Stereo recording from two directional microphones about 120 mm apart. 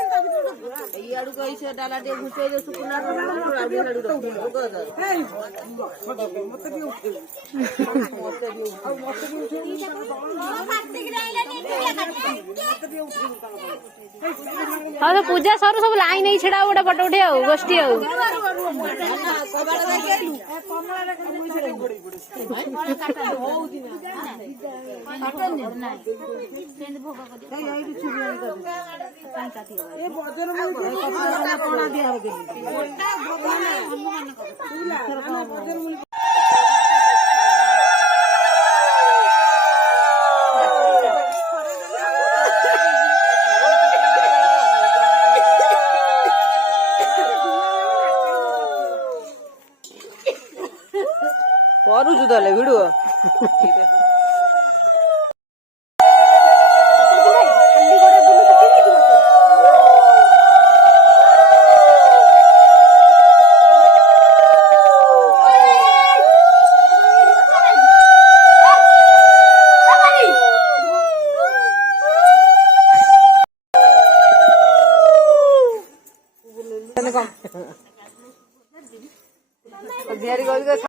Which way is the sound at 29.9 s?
30° left (ahead or behind).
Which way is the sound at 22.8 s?
Centre (ahead or behind).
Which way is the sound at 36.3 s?
Centre (ahead or behind).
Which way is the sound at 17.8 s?
10° left (ahead or behind).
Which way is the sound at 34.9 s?
40° left (ahead or behind).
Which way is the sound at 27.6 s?
30° left (ahead or behind).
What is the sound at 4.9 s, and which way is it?
Speech, 45° left (ahead or behind).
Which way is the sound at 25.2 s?
35° left (ahead or behind).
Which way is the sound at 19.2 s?
40° left (ahead or behind).